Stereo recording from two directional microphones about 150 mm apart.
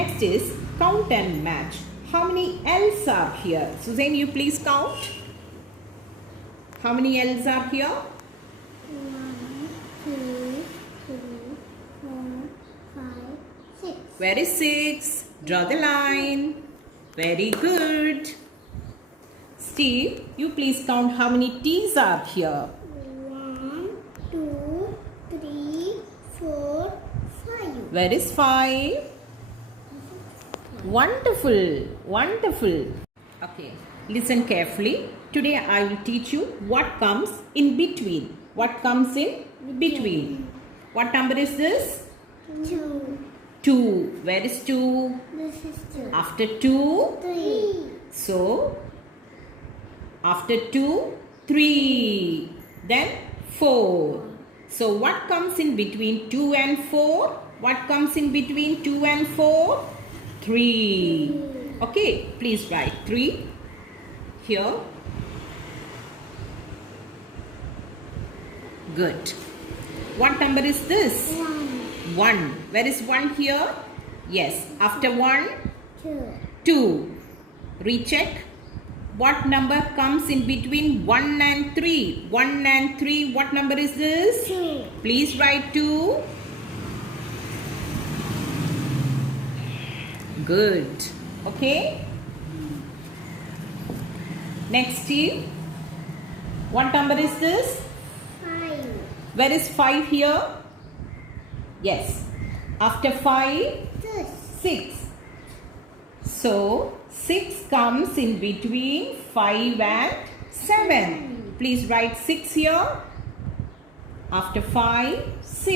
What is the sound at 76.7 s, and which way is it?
A woman's voice, 90° right.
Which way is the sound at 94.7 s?
65° right (ahead or behind).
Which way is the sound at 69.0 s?
90° right.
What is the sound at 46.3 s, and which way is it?
A woman's voice, 70° right (ahead or behind).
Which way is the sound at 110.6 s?
60° right (ahead or behind).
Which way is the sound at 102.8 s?
40° right (ahead or behind).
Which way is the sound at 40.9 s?
65° right (ahead or behind).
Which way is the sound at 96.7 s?
40° right (ahead or behind).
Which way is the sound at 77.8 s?
90° right.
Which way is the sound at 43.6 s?
70° right (ahead or behind).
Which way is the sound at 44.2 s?
90° right.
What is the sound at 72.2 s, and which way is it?
A woman's voice, 90° right.